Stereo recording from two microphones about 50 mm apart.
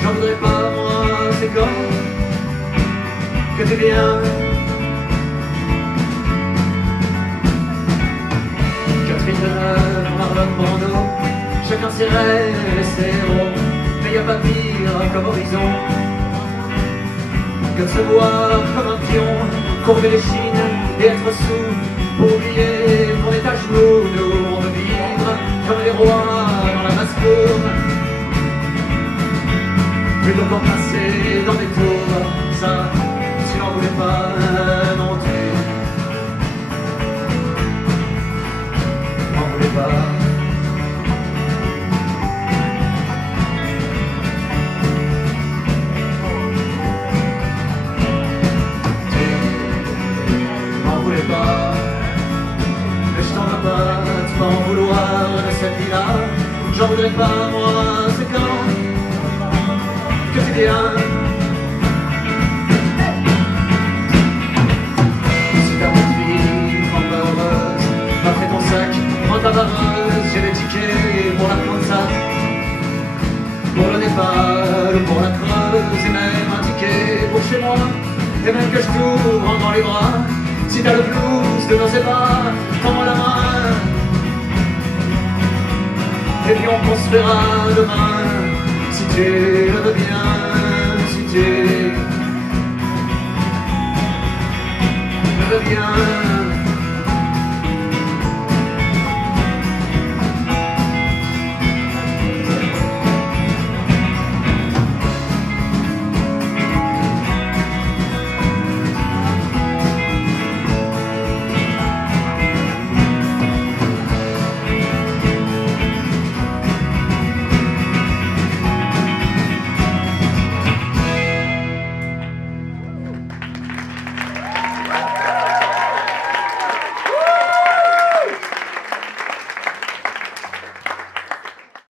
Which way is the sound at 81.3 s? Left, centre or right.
Centre.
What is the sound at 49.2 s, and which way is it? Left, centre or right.
Music, centre.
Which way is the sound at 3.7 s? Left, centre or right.
Left.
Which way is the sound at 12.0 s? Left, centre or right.
Left.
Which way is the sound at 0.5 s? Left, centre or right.
Centre.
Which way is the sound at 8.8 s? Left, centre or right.
Centre.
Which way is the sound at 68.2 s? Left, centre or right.
Left.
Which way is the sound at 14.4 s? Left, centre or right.
Left.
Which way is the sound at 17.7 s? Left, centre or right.
Left.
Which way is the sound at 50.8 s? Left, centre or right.
Centre.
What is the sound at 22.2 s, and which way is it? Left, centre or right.
Music, left.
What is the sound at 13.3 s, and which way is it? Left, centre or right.
Music, centre.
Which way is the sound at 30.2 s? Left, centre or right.
Centre.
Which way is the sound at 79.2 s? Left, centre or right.
Left.